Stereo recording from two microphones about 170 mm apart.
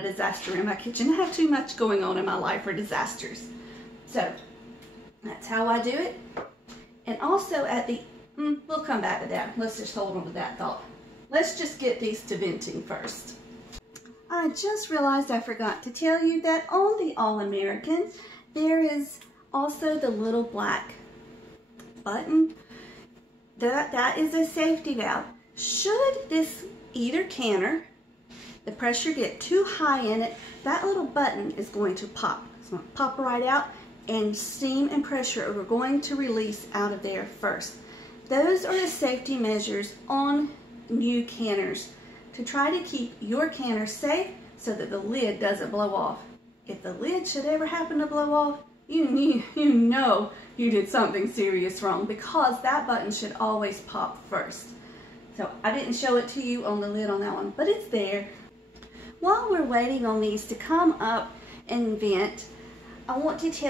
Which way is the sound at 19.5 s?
10° left (ahead or behind).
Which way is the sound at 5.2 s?
15° right (ahead or behind).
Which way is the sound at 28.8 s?
5° left (ahead or behind).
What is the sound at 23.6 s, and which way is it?
A woman's voice, 10° left (ahead or behind).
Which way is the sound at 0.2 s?
10° left (ahead or behind).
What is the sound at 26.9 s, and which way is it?
A woman's voice, centre (ahead or behind).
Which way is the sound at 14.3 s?
20° left (ahead or behind).